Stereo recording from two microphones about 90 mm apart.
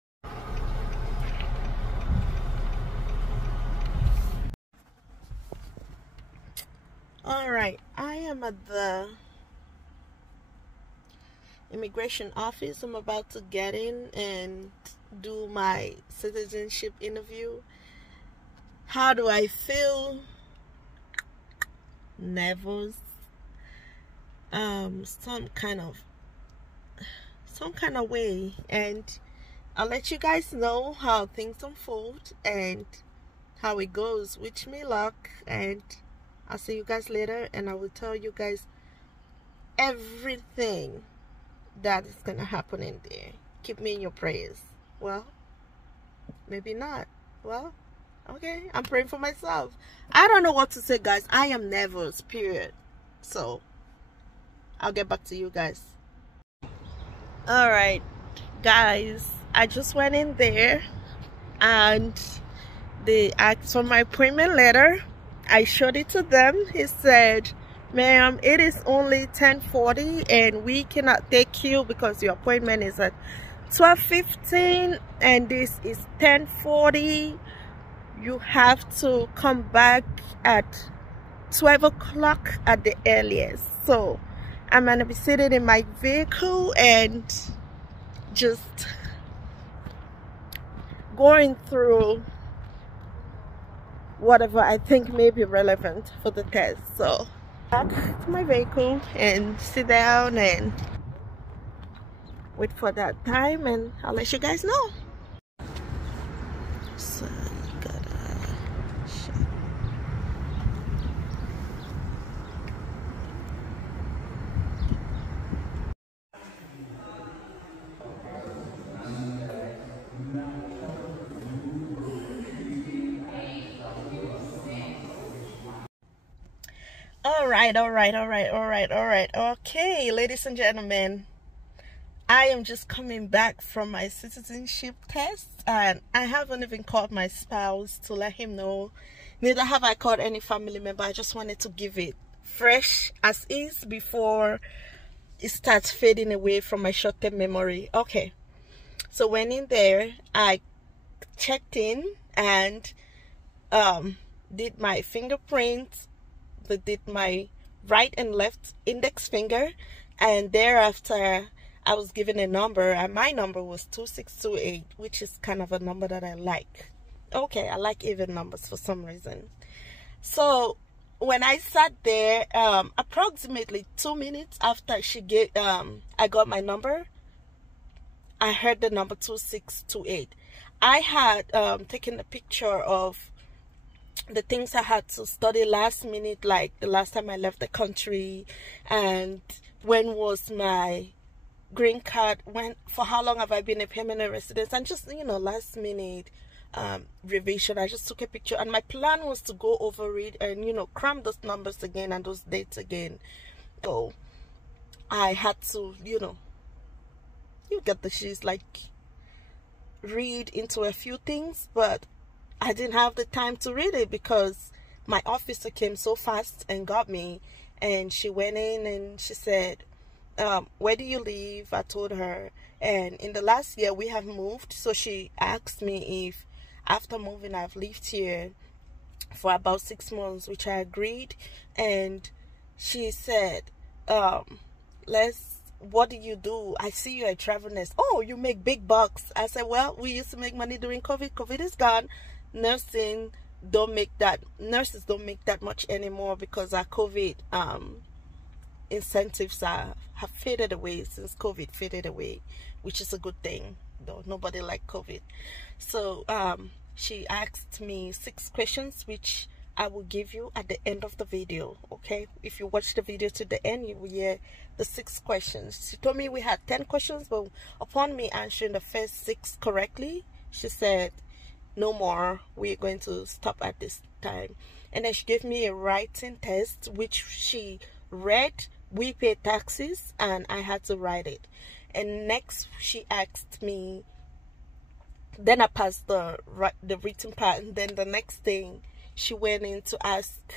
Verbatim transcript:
All right, I am at the immigration office. I'm about to get in and do my citizenship interview. How do I feel? Nervous. Um, some kind of, some kind of way, and I'll let you guys know how things unfold and how it goes. Wish me luck, and I'll see you guys later, and I will tell you guys everything that is gonna happen in there. Keep me in your prayers. Well, maybe not. Well, okay, I'm praying for myself. I don't know what to say, guys. I am nervous, period. So I'll get back to you guys. All right, guys, I just went in there and they asked for my appointment letter. I showed it to them. He said, ma'am, it is only ten forty and we cannot take you because your appointment is at twelve fifteen and this is ten forty. You have to come back at twelve o'clock at the earliest. So I'm gonna be sitting in my vehicle and just going through whatever I think may be relevant for the test. So back to my vehicle and sit down and wait for that time, and I'll let you guys know. So you gotta shut. All right, all right, all right, all right, all right. Okay, ladies and gentlemen, I am just coming back from my citizenship test, and I haven't even called my spouse to let him know. Neither have I called any family member. I just wanted to give it fresh as is before it starts fading away from my short-term memory. Okay, so when in there, I checked in and um, did my fingerprints. They did my right and left index finger, and thereafter I was given a number, and my number was two six two eight, which is kind of a number that I like. Okay, I like even numbers for some reason. So when I sat there, um, approximately two minutes after she gave, um, I got my number, I heard the number two six two eight. I had um, taken a picture of the things I had to study last minute, like the last time I left the country, and when was my green card, when, for how long have I been a permanent resident, and just, you know, last minute um, revision. I just took a picture, and my plan was to go over it and, you know, cram those numbers again and those dates again. So I had to, you know, you get the she's like read into a few things, but I didn't have the time to read it because my officer came so fast and got me, and she went in and she said, um, where do you live? I told her, and in the last year we have moved. So she asked me if after moving I've lived here for about six months, which I agreed. And she said, um, let's, what do you do? I see you're a travel nurse. Oh, you make big bucks. I said, well, we used to make money during COVID. COVID is gone. Nursing don't make that, nurses don't make that much anymore because our COVID um incentives are have faded away since COVID faded away, which is a good thing, though nobody liked COVID. So um she asked me six questions, which I will give you at the end of the video. Okay, if you watch the video to the end, you will hear the six questions. She told me we had ten questions, but upon me answering the first six correctly, she said, no more, we're going to stop at this time. And then she gave me a writing test, which she read. We pay taxes, and I had to write it. And next she asked me, then I passed the the written part, and then the next thing she went in to ask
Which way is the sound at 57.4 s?
30° left (ahead or behind).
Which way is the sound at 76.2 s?
20° left (ahead or behind).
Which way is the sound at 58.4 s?
5° left (ahead or behind).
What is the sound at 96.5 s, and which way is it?
Speech, 25° left (ahead or behind).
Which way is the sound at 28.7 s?
20° left (ahead or behind).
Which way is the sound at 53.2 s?
Centre (ahead or behind).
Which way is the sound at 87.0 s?
35° left (ahead or behind).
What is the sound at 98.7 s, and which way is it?
Speech, 15° left (ahead or behind).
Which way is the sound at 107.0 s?
5° left (ahead or behind).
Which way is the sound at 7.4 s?
10° left (ahead or behind).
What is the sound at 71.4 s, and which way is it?
Speech, 25° left (ahead or behind).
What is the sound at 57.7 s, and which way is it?
Speech, 20° left (ahead or behind).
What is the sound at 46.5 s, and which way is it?
Speech, 10° left (ahead or behind).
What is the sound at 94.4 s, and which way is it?
Speech, 40° left (ahead or behind).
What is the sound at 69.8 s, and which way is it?
Speech, 35° left (ahead or behind).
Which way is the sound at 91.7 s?
40° left (ahead or behind).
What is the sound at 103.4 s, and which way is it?
Speech, 45° left (ahead or behind).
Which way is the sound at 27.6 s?
5° left (ahead or behind).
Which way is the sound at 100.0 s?
25° left (ahead or behind).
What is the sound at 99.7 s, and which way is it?
Speech, 35° left (ahead or behind).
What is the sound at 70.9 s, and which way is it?
Speech, 35° left (ahead or behind).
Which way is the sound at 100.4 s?
10° left (ahead or behind).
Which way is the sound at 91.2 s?
55° left (ahead or behind).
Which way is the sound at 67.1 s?
20° left (ahead or behind).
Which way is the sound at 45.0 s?
15° left (ahead or behind).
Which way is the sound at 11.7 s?
Centre (ahead or behind).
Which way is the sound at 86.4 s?
20° left (ahead or behind).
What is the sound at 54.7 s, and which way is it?
Speech, 5° right (ahead or behind).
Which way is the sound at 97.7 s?
30° left (ahead or behind).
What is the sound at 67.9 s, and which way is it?
Speech, 30° left (ahead or behind).